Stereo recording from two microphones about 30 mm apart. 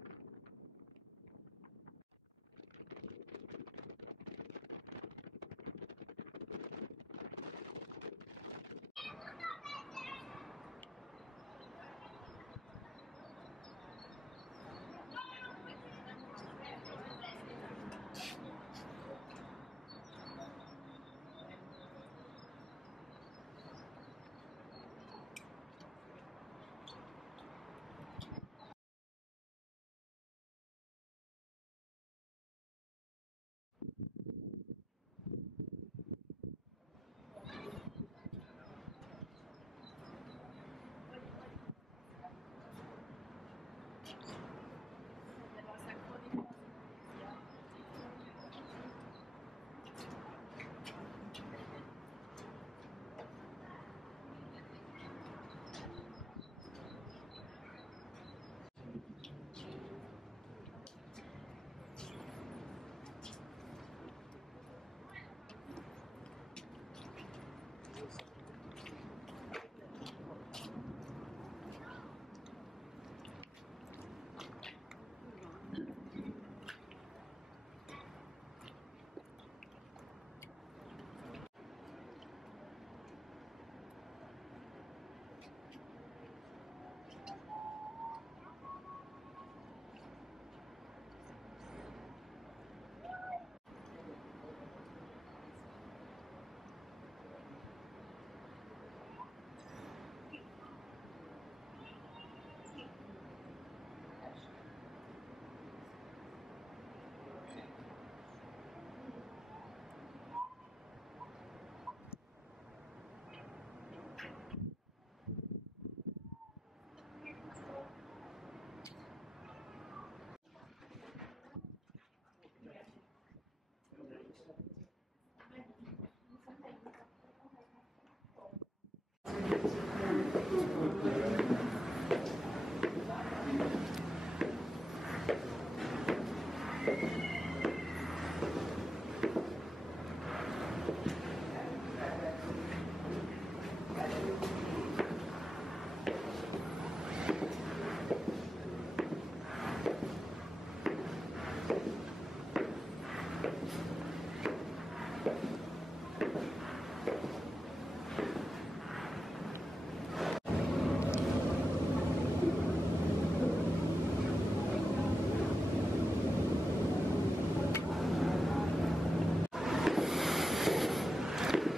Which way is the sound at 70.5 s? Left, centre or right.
Centre.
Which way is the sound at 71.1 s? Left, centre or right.
Centre.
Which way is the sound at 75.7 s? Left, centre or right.
Centre.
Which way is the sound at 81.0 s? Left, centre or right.
Centre.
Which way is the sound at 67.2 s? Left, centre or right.
Centre.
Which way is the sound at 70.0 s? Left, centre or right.
Centre.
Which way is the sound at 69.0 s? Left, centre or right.
Centre.